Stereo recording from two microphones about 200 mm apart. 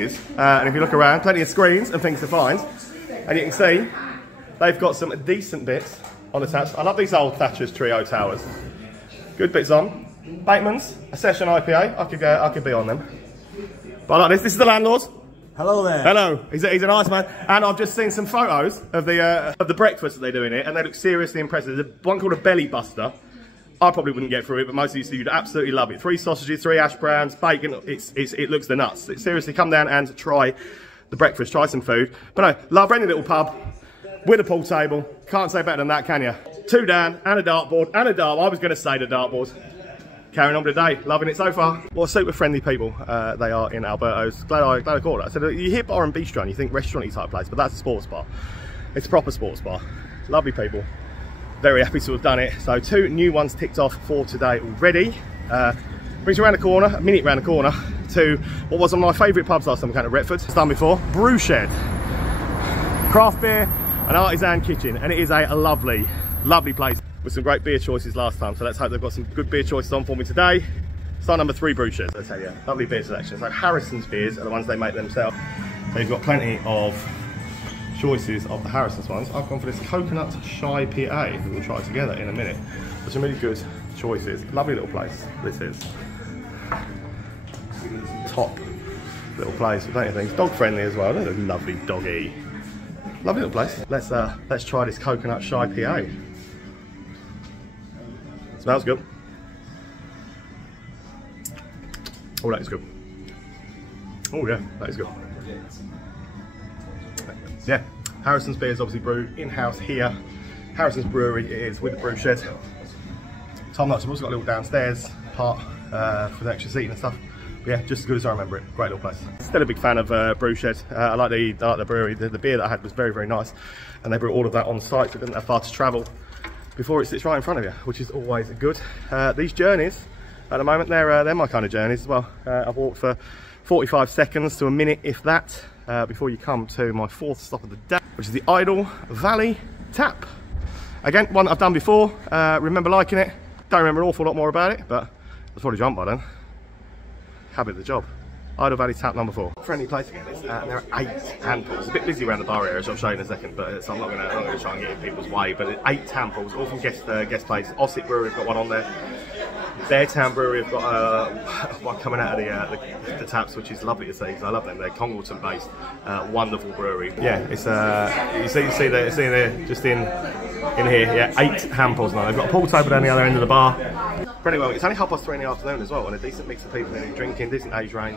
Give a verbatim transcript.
Uh, and if you look around, plenty of screens and things to find. And you can see they've got some decent bits on attached. I love these old Thatcher's Trio towers. Good bits on. Bateman's, a session I P A. I could go, I could be on them. But I like this. This is the landlord. Hello there. Hello. He's a, he's a nice man. And I've just seen some photos of the uh, of the breakfast that they do in it, and they look seriously impressive. There's one called a Belly Buster. I probably wouldn't get through it, but most of you you'd absolutely love it. Three sausages, three hash browns, bacon. It's, it's, it looks the nuts. It, seriously, come down and try the breakfast. Try some food. But no, love any little pub with a pool table. Can't say better than that, can you? Two down and a dartboard and a dart. I was going to say the dartboard. Carrying on today, loving it so far. What super friendly people uh, they are in Alberto's. Glad I, glad I called it. I said, you hear bar and bistro and you think restaurant-y type place, but that's a sports bar. It's a proper sports bar. Lovely people. Very happy to have done it. So two new ones ticked off for today already. Uh, brings you around the corner, a minute around the corner, to what was one of my favourite pubs last time I came to Retford. It's done before, Brewshed. Craft beer, an artisan kitchen, and it is a lovely, lovely place with some great beer choices last time. So let's hope they've got some good beer choices on for me today. Start number three, Brewshed, I tell you. Lovely beer selection. So Harrison's beers are the ones they make themselves. They've got plenty of choices of the Harrison's ones. I've gone for this coconut shy P A. We'll try it together in a minute. There's some really good choices. Lovely little place this is. Top little place with plenty of things. Dog friendly as well. They're a lovely doggy. Lovely little place. Let's uh let's try this coconut shy P A. Smells good. Oh, that is good. Oh yeah, that is good. Yeah, Harrison's beer is obviously brewed in-house here. Harrison's brewery it is with the Brewshed. Tom Nuts, I've also got a little downstairs part uh, for the extra seating and stuff. But yeah, just as good as I remember it. Great little place. Still a big fan of uh, Brewshed. Uh, I like the I like the brewery. The, the beer that I had was very very nice, and they brew all of that on site, so it didn't have far to travel before it sits right in front of you, which is always good. Uh, these journeys at the moment, they're uh, they're my kind of journeys as well. Uh, I've walked for forty-five seconds to a minute, if that. Uh, before you come to my fourth stop of the day, which is the Idle Valley Tap. Again, one that I've done before, uh, remember liking it, don't remember an awful lot more about it, but I was probably drunk by then. Happy with the job. Idle Valley Tap number four. Friendly place again, uh, and there are eight hand pools. A bit busy around the bar area, which I'll show you in a second, but so I'm not going to try and get in people's way, but eight hand pools, all from guest, uh, guest places. Ossett Brewery have got one on there. Beartown Brewery have got uh, one coming out of the, uh, the, the taps, which is lovely to see because I love them. They're Congleton based, uh, wonderful brewery. Yeah, it's uh, you see, you see there, see there, just in in here. Yeah, eight hand pools now. They've got a pool table down the other end of the bar. Pretty well. It's only half past three in the afternoon as well, and a decent mix of people in drinking, decent age range.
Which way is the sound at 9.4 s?
5° right (ahead or behind).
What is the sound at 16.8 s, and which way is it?
Speech, 20° left (ahead or behind).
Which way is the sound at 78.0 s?
Centre (ahead or behind).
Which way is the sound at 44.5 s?
5° left (ahead or behind).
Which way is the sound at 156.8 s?
5° left (ahead or behind).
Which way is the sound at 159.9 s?
5° left (ahead or behind).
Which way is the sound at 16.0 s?
Centre (ahead or behind).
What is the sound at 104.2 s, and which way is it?
A man's voice, centre (ahead or behind).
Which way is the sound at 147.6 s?
Centre (ahead or behind).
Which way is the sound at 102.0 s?
Centre (ahead or behind).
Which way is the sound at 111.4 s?
10° left (ahead or behind).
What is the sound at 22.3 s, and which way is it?
A man's voice, centre (ahead or behind).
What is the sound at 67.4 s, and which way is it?
Speech, centre (ahead or behind).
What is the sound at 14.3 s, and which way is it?
Speech, 10° left (ahead or behind).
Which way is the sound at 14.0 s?
10° right (ahead or behind).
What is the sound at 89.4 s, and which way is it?
A man's voice, 5° left (ahead or behind).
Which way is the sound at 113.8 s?
Centre (ahead or behind).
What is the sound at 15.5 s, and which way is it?
Speech, 15° left (ahead or behind).